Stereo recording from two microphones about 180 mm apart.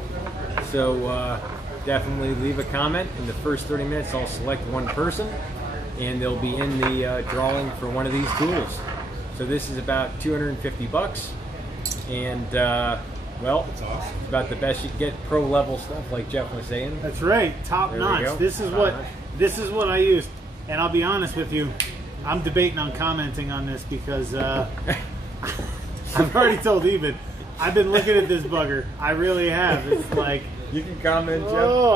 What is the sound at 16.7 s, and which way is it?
Speech, 10° left (ahead or behind).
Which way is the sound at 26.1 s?
15° right (ahead or behind).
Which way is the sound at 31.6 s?
20° right (ahead or behind).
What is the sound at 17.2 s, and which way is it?
A man's voice, 15° right (ahead or behind).